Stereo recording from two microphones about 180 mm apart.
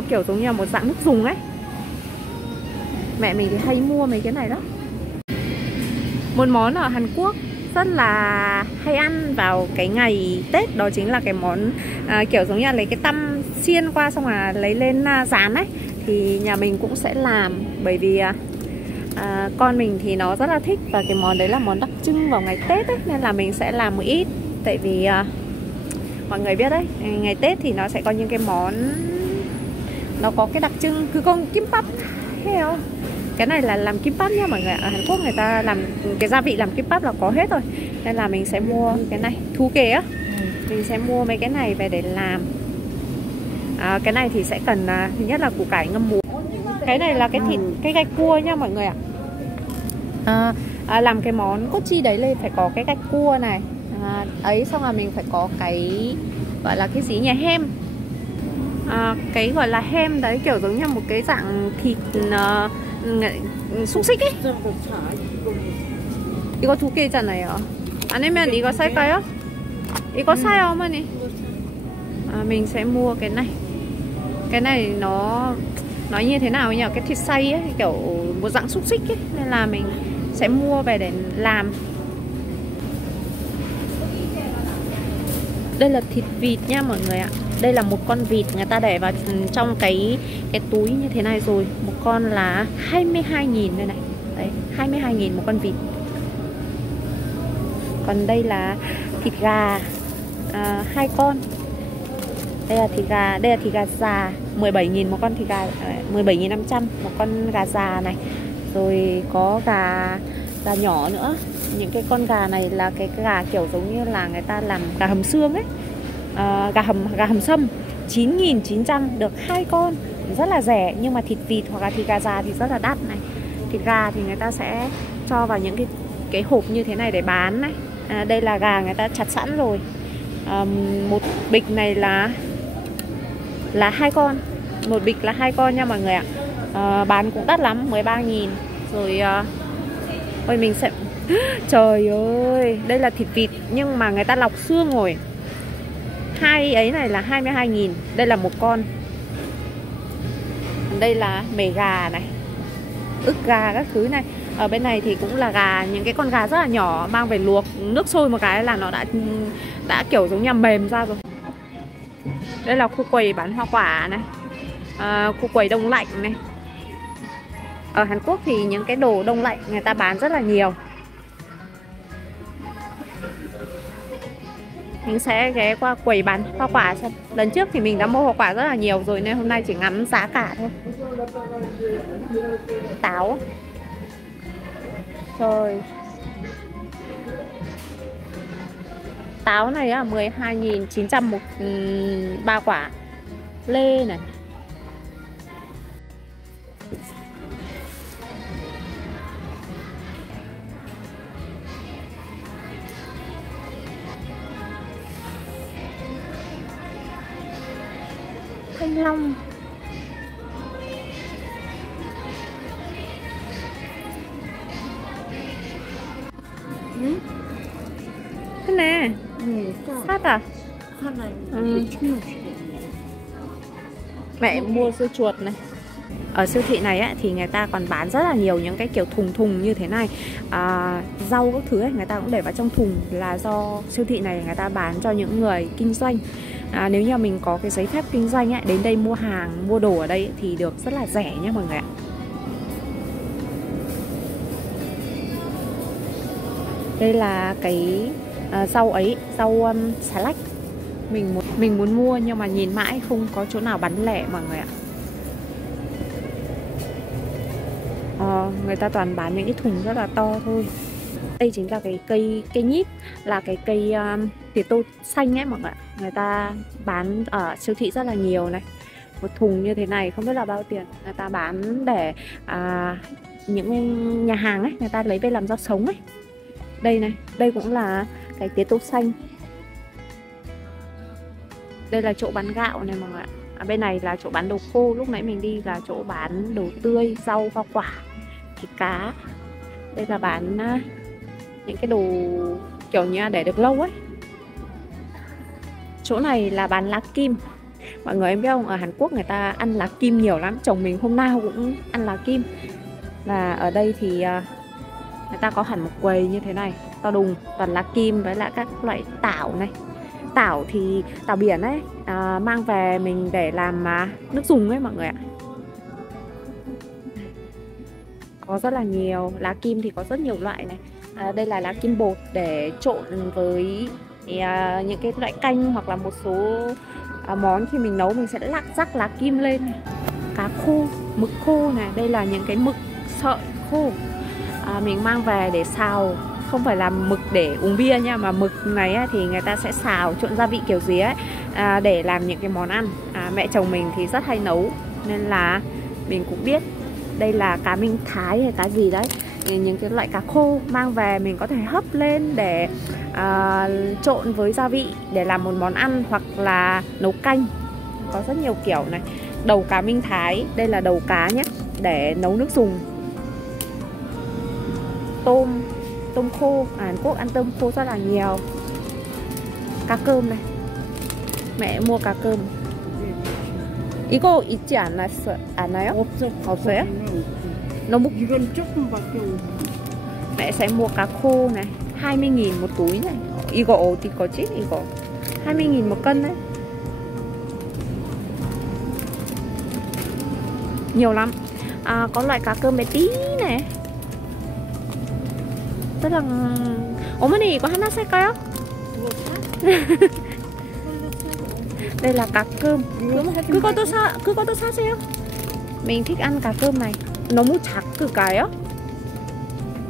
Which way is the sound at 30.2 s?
20° right (ahead or behind).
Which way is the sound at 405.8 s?
Centre (ahead or behind).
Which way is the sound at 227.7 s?
Centre (ahead or behind).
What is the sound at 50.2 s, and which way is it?
Speech, 20° right (ahead or behind).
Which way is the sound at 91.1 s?
Centre (ahead or behind).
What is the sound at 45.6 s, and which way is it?
Speech, 5° right (ahead or behind).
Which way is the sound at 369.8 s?
15° right (ahead or behind).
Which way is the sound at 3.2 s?
15° right (ahead or behind).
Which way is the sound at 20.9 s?
20° right (ahead or behind).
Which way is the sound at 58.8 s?
5° right (ahead or behind).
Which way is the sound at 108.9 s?
15° right (ahead or behind).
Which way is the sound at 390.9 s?
5° right (ahead or behind).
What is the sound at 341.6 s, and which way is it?
A woman's voice, centre (ahead or behind).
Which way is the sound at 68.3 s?
5° right (ahead or behind).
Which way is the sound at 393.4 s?
5° right (ahead or behind).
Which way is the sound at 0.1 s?
5° right (ahead or behind).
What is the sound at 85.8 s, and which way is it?
Speech, 5° left (ahead or behind).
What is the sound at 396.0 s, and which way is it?
Speech, 5° left (ahead or behind).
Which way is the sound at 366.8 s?
10° right (ahead or behind).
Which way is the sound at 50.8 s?
10° right (ahead or behind).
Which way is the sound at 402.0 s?
5° right (ahead or behind).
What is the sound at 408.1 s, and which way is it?
Speech, 5° left (ahead or behind).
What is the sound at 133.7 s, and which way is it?
Speech, centre (ahead or behind).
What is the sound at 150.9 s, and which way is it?
Speech, centre (ahead or behind).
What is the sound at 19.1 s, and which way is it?
Speech, centre (ahead or behind).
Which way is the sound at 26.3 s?
10° right (ahead or behind).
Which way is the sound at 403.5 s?
Centre (ahead or behind).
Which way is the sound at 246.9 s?
10° right (ahead or behind).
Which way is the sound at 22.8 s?
10° right (ahead or behind).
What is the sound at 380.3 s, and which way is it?
A woman's voice, 5° right (ahead or behind).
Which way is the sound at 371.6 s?
20° right (ahead or behind).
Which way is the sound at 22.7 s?
10° right (ahead or behind).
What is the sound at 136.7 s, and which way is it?
Speech, 5° right (ahead or behind).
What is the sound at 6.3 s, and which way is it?
A woman's voice, centre (ahead or behind).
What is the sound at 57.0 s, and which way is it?
Speech, 10° right (ahead or behind).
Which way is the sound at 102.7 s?
Centre (ahead or behind).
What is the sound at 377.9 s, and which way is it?
A woman's voice, 20° right (ahead or behind).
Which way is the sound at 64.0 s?
Centre (ahead or behind).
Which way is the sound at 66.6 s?
15° right (ahead or behind).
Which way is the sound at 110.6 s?
30° right (ahead or behind).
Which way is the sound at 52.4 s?
10° right (ahead or behind).